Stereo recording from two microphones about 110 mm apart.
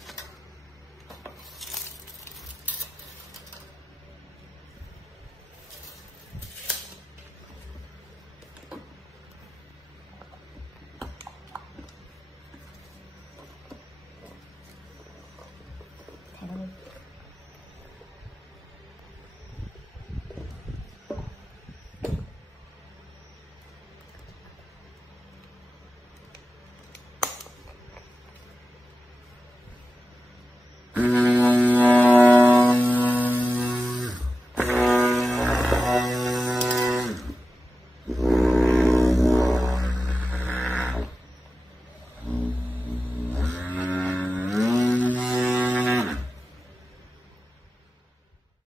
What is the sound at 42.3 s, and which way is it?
Music, 15° right (ahead or behind).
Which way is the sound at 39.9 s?
15° left (ahead or behind).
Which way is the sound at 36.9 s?
Centre (ahead or behind).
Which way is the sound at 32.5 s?
15° left (ahead or behind).